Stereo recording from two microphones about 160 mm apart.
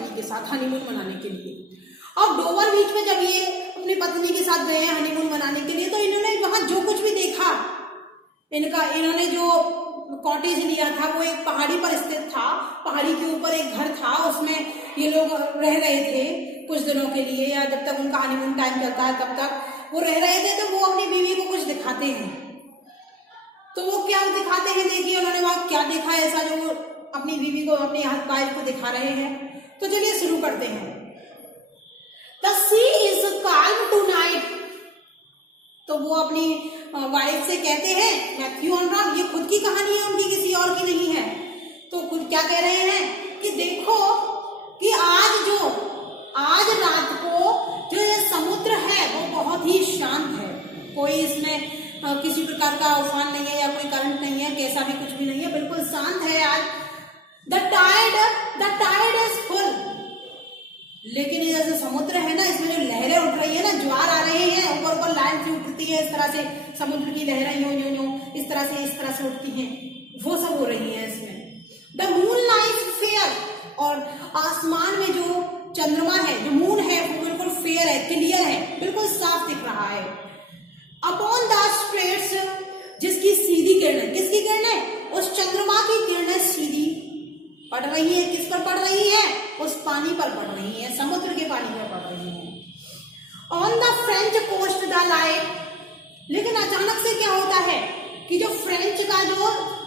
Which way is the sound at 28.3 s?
30° right (ahead or behind).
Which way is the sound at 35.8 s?
35° right (ahead or behind).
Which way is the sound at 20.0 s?
30° right (ahead or behind).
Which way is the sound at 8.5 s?
30° right (ahead or behind).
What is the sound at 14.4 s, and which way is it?
Music, 35° right (ahead or behind).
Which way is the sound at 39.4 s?
35° right (ahead or behind).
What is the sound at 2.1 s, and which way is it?
A woman's voice, 30° right (ahead or behind).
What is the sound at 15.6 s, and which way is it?
A woman's voice, 35° right (ahead or behind).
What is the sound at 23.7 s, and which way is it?
A woman's voice, 30° right (ahead or behind).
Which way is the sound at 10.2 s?
30° right (ahead or behind).